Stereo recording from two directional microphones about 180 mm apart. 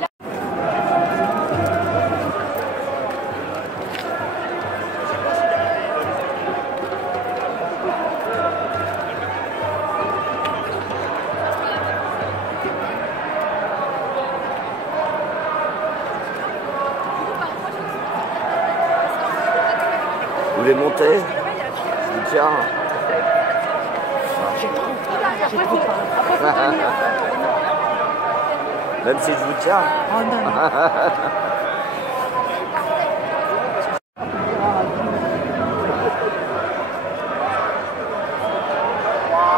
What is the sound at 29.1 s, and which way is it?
Speech, 15° right (ahead or behind).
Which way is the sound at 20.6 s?
10° right (ahead or behind).